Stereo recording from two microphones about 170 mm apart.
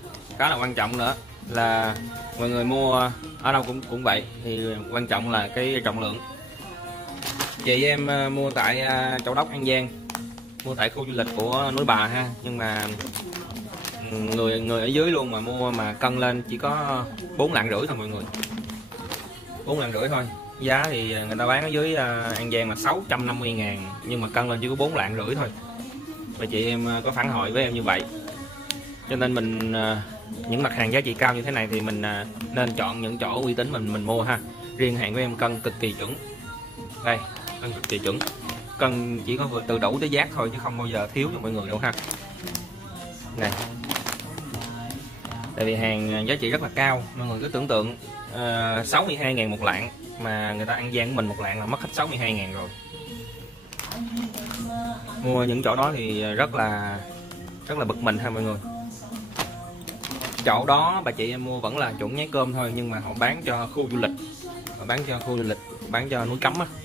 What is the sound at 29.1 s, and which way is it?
Speech, 5° left (ahead or behind).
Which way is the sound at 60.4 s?
15° left (ahead or behind).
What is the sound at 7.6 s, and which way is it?
Speech, 20° left (ahead or behind).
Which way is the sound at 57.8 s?
10° left (ahead or behind).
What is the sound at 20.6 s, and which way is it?
Speech, 10° left (ahead or behind).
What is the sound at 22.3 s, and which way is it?
Speech, 10° left (ahead or behind).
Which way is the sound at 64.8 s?
20° left (ahead or behind).